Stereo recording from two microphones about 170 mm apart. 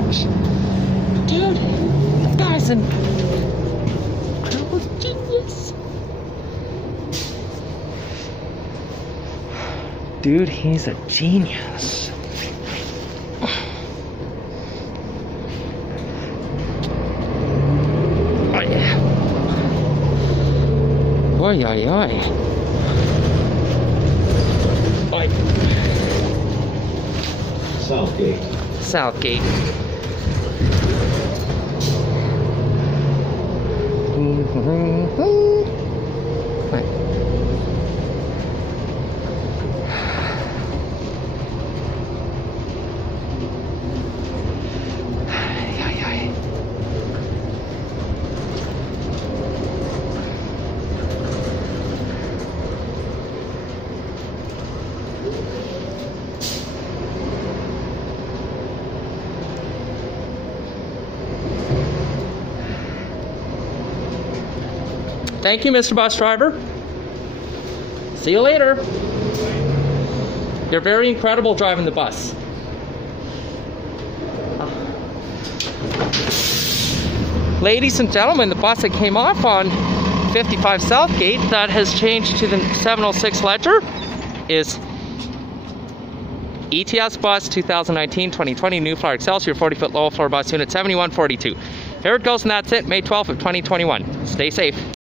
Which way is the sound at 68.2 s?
30° left (ahead or behind).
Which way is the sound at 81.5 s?
Centre (ahead or behind).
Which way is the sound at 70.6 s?
25° left (ahead or behind).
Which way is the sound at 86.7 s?
Centre (ahead or behind).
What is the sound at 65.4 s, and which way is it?
Speech, 30° left (ahead or behind).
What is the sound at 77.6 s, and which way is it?
Speech, 15° left (ahead or behind).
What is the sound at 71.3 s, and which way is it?
Speech, 35° left (ahead or behind).